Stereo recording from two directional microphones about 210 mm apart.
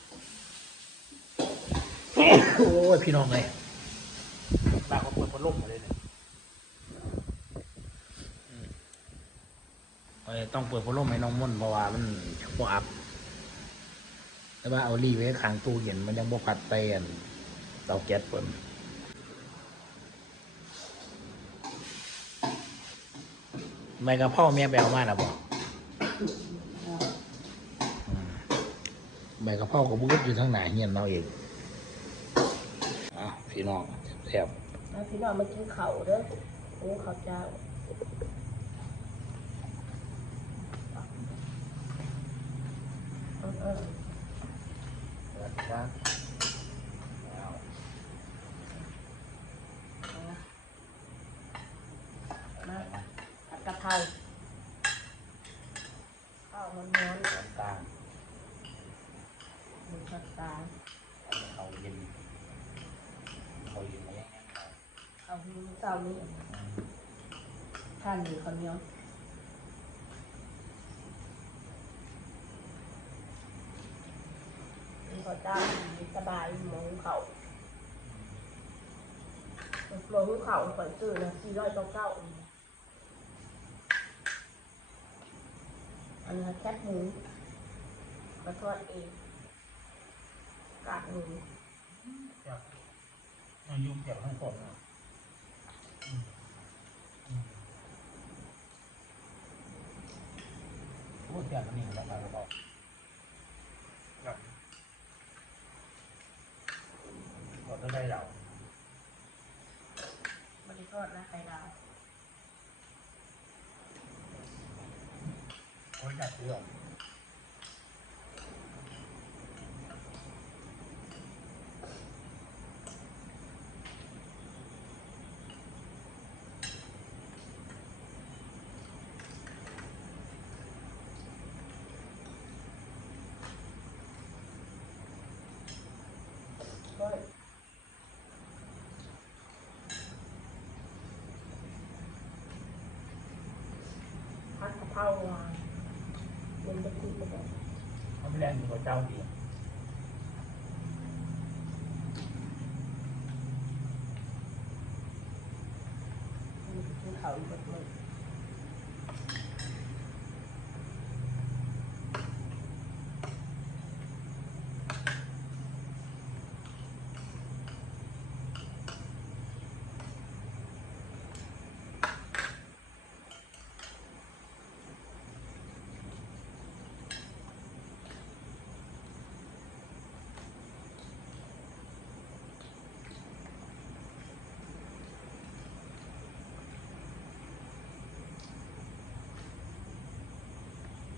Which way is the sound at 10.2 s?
5° right (ahead or behind).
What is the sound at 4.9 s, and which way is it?
Hiss, 15° right (ahead or behind).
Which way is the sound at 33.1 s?
5° right (ahead or behind).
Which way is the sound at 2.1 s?
15° right (ahead or behind).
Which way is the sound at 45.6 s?
Centre (ahead or behind).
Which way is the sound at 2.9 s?
10° right (ahead or behind).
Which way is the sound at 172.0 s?
Centre (ahead or behind).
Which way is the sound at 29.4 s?
25° right (ahead or behind).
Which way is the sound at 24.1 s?
Centre (ahead or behind).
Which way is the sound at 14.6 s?
20° right (ahead or behind).